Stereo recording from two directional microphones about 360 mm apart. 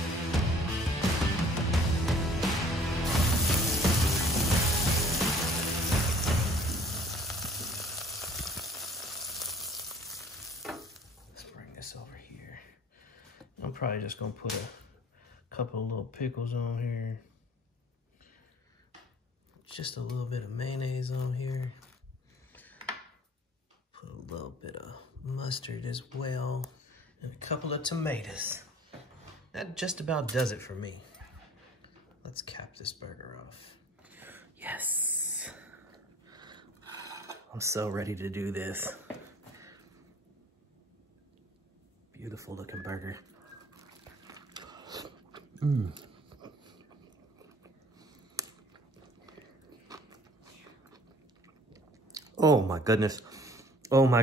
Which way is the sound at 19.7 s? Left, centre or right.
Centre.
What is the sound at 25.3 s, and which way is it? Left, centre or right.
Speech, centre.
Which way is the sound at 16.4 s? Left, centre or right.
Left.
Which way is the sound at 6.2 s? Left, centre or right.
Centre.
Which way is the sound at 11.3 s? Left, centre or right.
Left.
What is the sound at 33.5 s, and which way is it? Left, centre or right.
Speech, centre.